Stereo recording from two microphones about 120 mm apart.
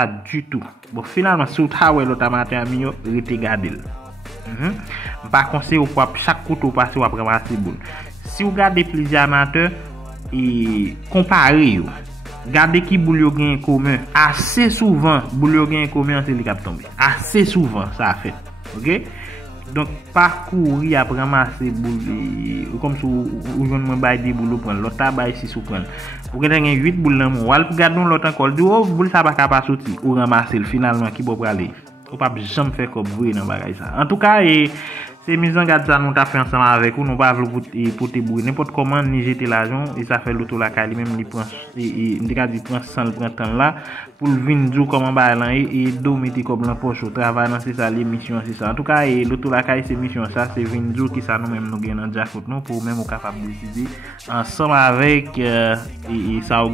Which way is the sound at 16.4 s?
25° right (ahead or behind).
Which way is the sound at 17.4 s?
Centre (ahead or behind).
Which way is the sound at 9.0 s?
10° left (ahead or behind).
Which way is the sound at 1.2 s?
5° left (ahead or behind).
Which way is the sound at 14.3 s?
25° left (ahead or behind).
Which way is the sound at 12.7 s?
10° left (ahead or behind).